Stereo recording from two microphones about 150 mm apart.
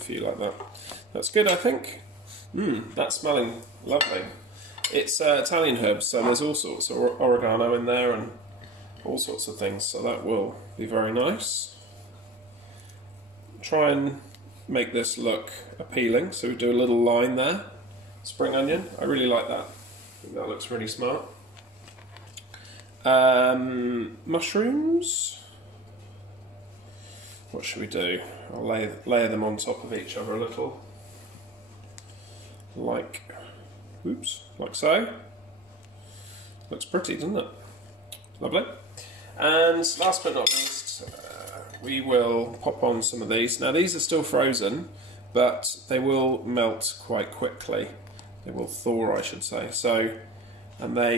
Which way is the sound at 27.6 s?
50° right (ahead or behind).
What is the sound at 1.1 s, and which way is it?
Speech, 40° right (ahead or behind).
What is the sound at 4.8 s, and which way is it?
Speech, 50° right (ahead or behind).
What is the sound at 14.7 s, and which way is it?
Speech, 50° right (ahead or behind).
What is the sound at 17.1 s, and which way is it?
Speech, 40° right (ahead or behind).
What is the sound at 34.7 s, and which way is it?
Speech, 50° right (ahead or behind).